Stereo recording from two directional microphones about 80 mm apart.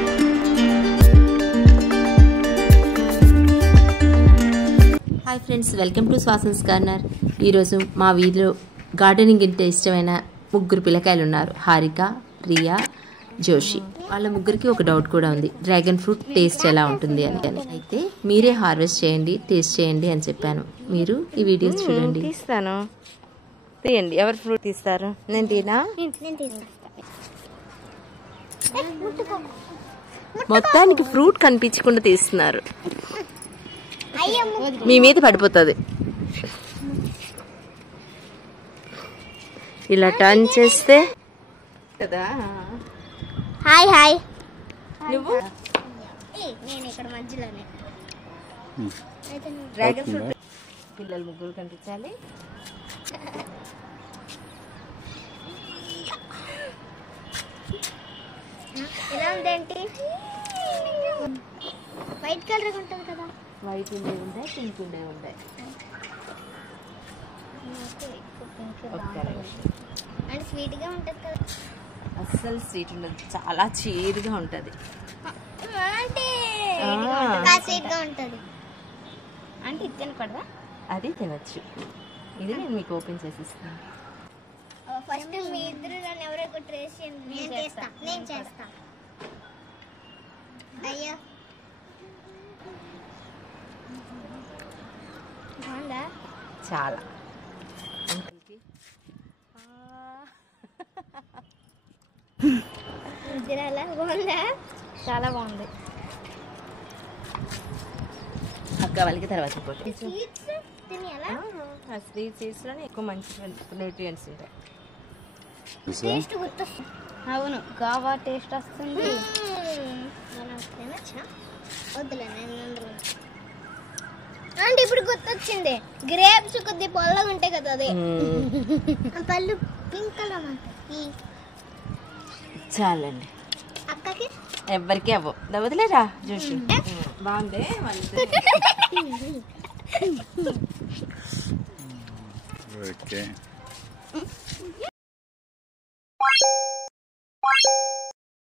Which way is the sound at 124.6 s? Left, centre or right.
Right.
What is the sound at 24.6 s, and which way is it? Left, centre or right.
Speech, right.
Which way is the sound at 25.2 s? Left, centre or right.
Right.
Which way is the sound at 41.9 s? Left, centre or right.
Right.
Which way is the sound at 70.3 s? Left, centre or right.
Centre.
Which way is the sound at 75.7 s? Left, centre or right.
Centre.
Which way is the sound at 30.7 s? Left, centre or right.
Left.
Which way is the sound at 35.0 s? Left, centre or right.
Left.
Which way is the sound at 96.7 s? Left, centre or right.
Centre.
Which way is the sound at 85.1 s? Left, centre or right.
Centre.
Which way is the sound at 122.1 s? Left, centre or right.
Centre.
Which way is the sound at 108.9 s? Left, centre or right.
Centre.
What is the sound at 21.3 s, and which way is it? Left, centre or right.
A woman's voice, right.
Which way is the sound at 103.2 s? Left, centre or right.
Centre.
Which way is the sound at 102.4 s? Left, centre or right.
Right.